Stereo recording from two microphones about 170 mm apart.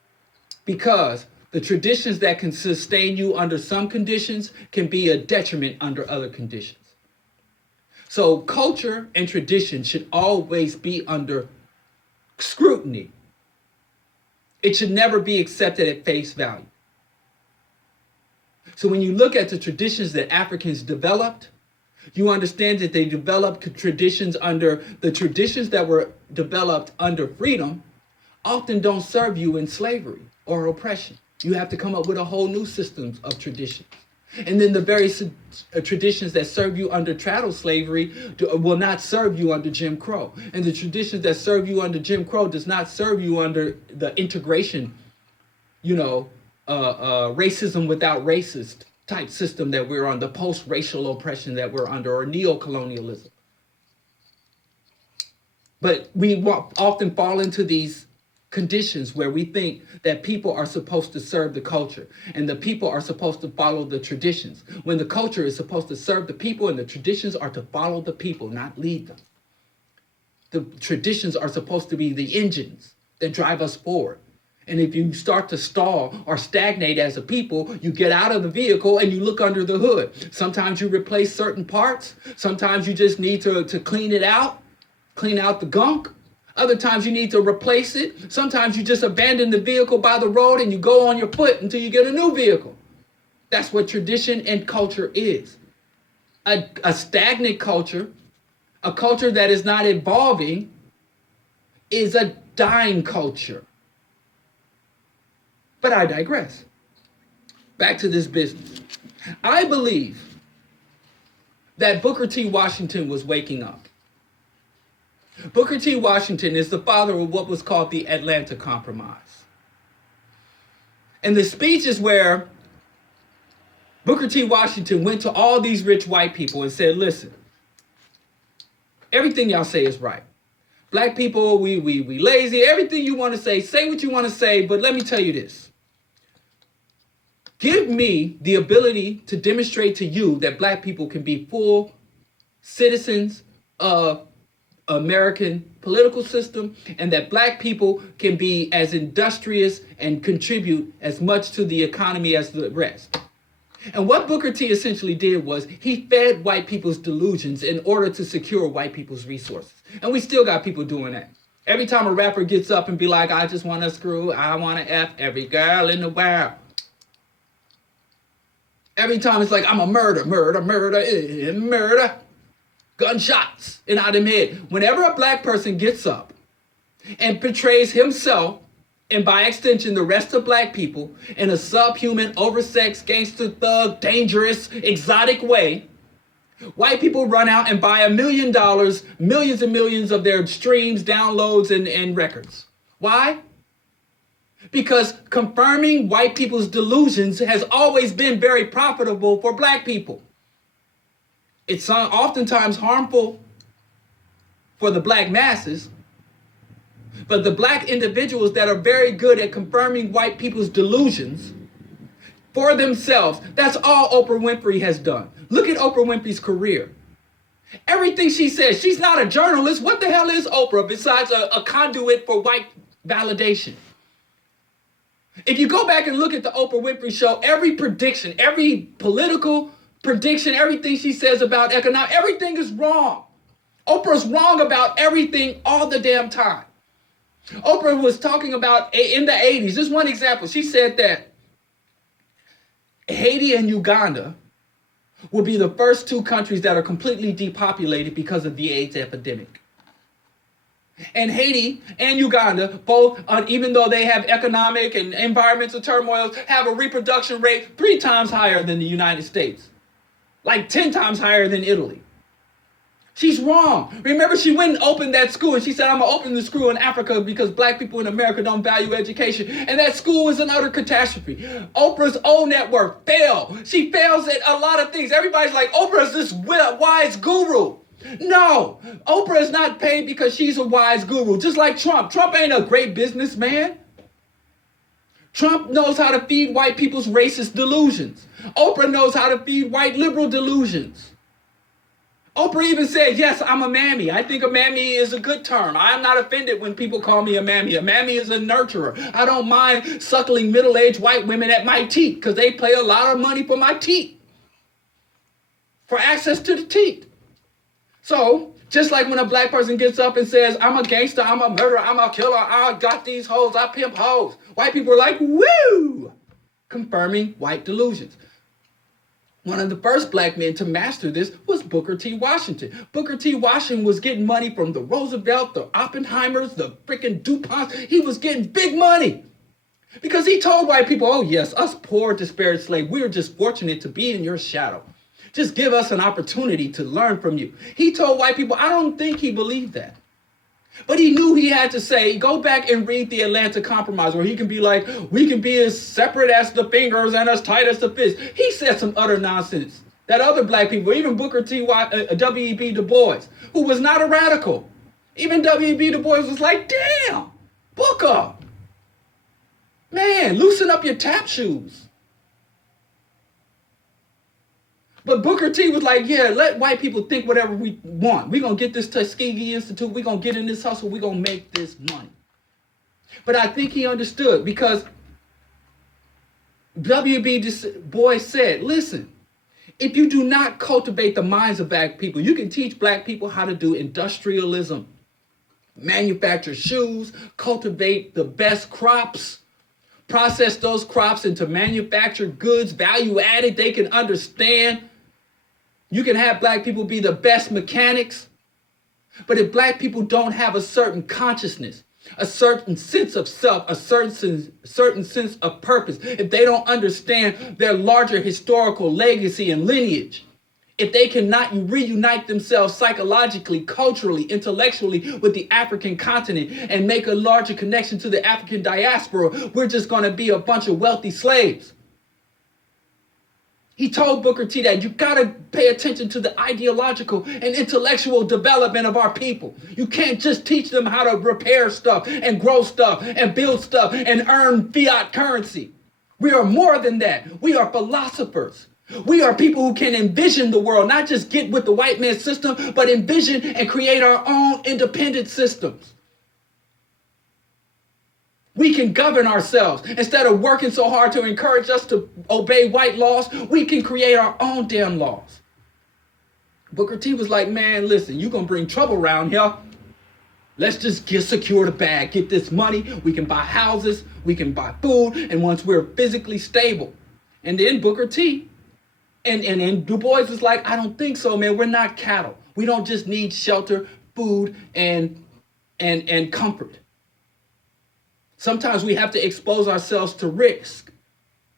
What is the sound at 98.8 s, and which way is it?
Speech, 25° right (ahead or behind).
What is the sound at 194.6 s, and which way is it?
Speech, 20° right (ahead or behind).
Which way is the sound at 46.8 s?
25° right (ahead or behind).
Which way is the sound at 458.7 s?
25° right (ahead or behind).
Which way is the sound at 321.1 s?
25° right (ahead or behind).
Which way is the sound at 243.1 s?
20° right (ahead or behind).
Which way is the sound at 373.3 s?
20° right (ahead or behind).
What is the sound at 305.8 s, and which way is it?
Speech, 20° right (ahead or behind).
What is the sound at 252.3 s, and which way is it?
A man's voice, 20° right (ahead or behind).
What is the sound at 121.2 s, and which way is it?
A man's voice, 20° right (ahead or behind).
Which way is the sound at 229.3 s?
25° right (ahead or behind).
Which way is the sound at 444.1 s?
30° right (ahead or behind).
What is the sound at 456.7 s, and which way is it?
Speech, 20° right (ahead or behind).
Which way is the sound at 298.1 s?
50° left (ahead or behind).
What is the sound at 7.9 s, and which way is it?
Speech, 20° right (ahead or behind).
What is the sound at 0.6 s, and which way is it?
Speech, 20° right (ahead or behind).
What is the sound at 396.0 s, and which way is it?
Speech, 25° right (ahead or behind).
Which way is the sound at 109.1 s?
20° right (ahead or behind).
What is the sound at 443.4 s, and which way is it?
Speech, 50° left (ahead or behind).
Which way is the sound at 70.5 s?
20° right (ahead or behind).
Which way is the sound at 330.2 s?
25° right (ahead or behind).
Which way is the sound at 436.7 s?
20° right (ahead or behind).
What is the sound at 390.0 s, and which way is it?
Speech, 25° right (ahead or behind).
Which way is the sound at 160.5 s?
20° right (ahead or behind).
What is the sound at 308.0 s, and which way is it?
A woman's voice, 20° right (ahead or behind).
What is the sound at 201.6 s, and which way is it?
Speech, 20° right (ahead or behind).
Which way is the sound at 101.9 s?
20° right (ahead or behind).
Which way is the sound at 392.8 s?
20° right (ahead or behind).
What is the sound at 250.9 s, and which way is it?
Speech, 20° right (ahead or behind).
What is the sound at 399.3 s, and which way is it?
Speech, 20° right (ahead or behind).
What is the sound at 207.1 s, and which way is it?
Speech, 20° right (ahead or behind).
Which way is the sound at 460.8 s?
25° right (ahead or behind).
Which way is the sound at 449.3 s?
25° right (ahead or behind).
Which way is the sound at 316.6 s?
20° right (ahead or behind).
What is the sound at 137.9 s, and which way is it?
Speech, 20° right (ahead or behind).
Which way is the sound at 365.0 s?
20° right (ahead or behind).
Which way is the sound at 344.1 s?
20° right (ahead or behind).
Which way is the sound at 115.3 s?
25° right (ahead or behind).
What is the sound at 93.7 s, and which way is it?
Speech, 25° right (ahead or behind).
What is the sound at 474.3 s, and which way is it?
A man's voice, 20° right (ahead or behind).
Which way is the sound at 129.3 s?
20° right (ahead or behind).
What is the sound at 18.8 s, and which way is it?
Speech, 20° right (ahead or behind).